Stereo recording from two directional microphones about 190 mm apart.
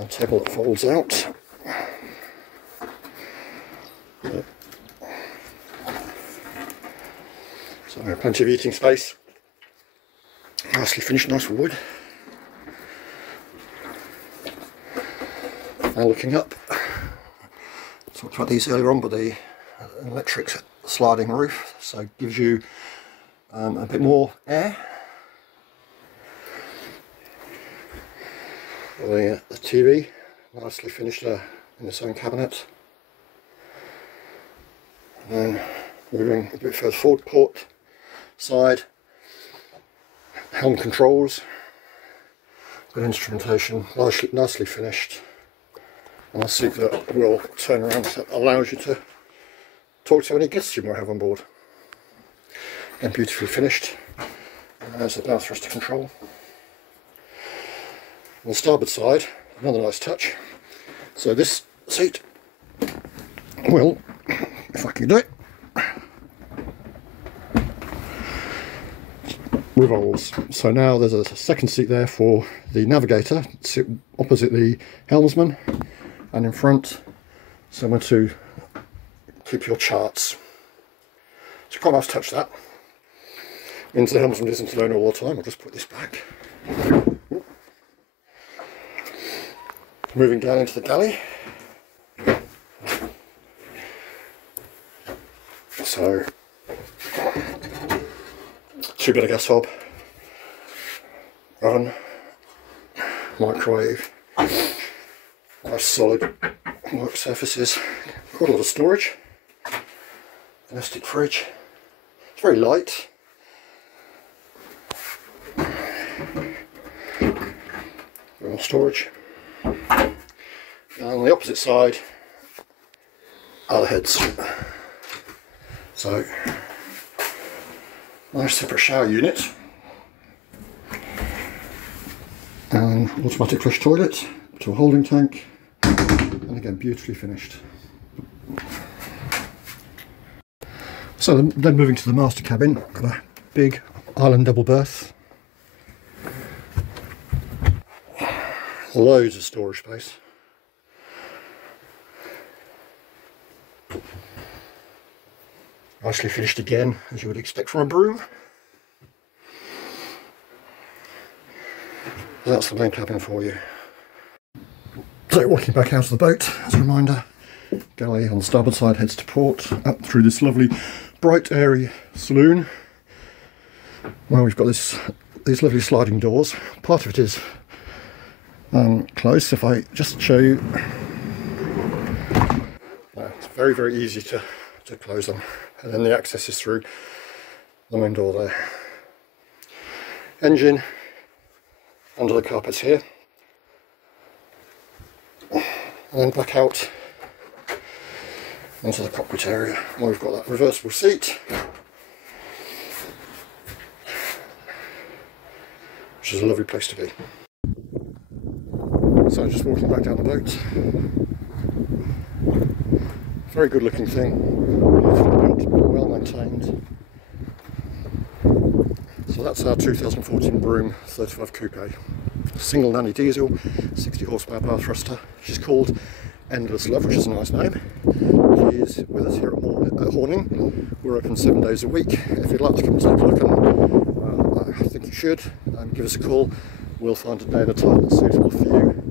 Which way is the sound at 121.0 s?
5° right (ahead or behind).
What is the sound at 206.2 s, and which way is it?
Speech, 5° left (ahead or behind).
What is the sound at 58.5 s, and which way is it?
Speech, 5° left (ahead or behind).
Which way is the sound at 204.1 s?
10° left (ahead or behind).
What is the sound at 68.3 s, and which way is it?
Sniff, 5° left (ahead or behind).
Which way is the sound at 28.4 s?
Centre (ahead or behind).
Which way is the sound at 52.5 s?
Centre (ahead or behind).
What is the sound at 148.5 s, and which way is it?
Speech, 10° left (ahead or behind).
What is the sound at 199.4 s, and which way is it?
Speech, 10° left (ahead or behind).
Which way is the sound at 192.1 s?
5° left (ahead or behind).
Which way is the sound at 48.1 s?
Centre (ahead or behind).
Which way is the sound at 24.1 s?
10° left (ahead or behind).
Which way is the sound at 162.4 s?
10° left (ahead or behind).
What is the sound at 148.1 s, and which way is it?
Wheeze, 25° left (ahead or behind).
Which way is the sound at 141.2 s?
5° left (ahead or behind).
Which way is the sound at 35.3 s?
5° left (ahead or behind).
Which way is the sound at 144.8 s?
5° right (ahead or behind).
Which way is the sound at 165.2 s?
Centre (ahead or behind).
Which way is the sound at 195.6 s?
15° left (ahead or behind).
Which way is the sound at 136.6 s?
5° left (ahead or behind).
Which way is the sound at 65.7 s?
5° right (ahead or behind).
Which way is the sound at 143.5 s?
5° left (ahead or behind).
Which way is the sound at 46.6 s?
5° left (ahead or behind).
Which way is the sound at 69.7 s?
5° left (ahead or behind).